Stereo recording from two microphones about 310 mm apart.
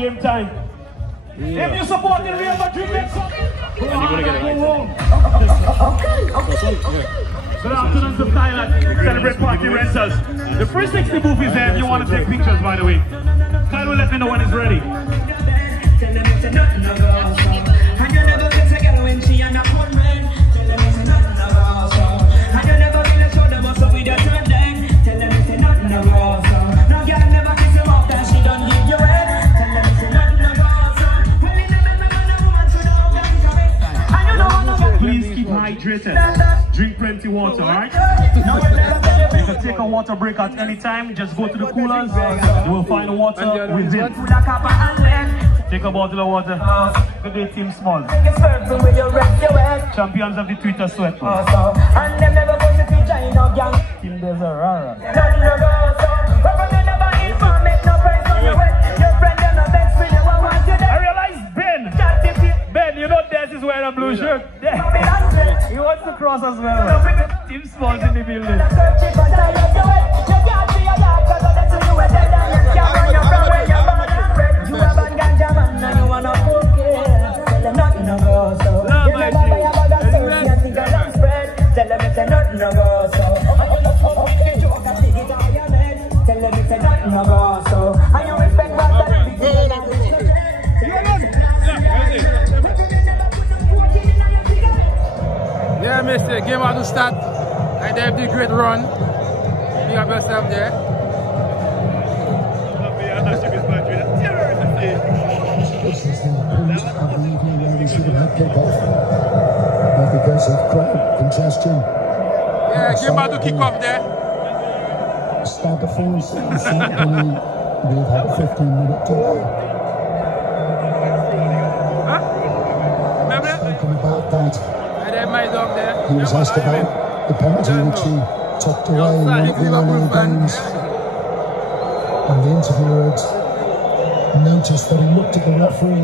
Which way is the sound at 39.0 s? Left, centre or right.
Centre.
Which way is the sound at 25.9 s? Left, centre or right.
Left.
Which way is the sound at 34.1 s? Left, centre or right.
Centre.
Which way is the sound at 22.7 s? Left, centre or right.
Left.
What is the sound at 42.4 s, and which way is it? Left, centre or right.
Speech, centre.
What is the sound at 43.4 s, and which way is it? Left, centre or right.
A man's voice, centre.